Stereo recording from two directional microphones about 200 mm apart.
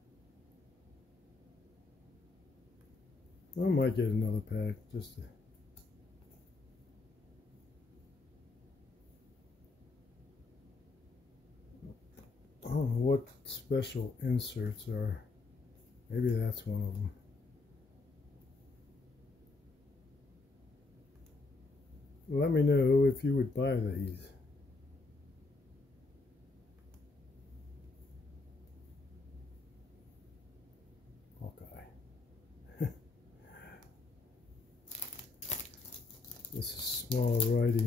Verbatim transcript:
I might get another pack just to... I don't know what special inserts are. Maybe that's one of them. Let me know if you would buy these. Hawkeye. This is small writing.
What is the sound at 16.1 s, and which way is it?
Speech, 60° left (ahead or behind).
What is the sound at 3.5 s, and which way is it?
Speech, 60° left (ahead or behind).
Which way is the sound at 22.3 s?
60° left (ahead or behind).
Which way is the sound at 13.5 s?
60° left (ahead or behind).